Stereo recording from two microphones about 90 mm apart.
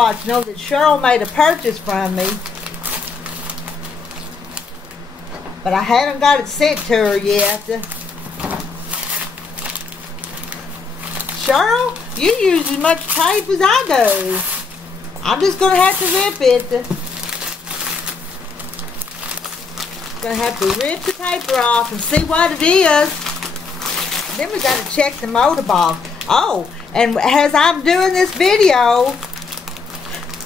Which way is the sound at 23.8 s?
5° left (ahead or behind).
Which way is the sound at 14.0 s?
20° right (ahead or behind).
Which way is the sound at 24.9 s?
10° left (ahead or behind).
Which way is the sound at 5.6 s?
Centre (ahead or behind).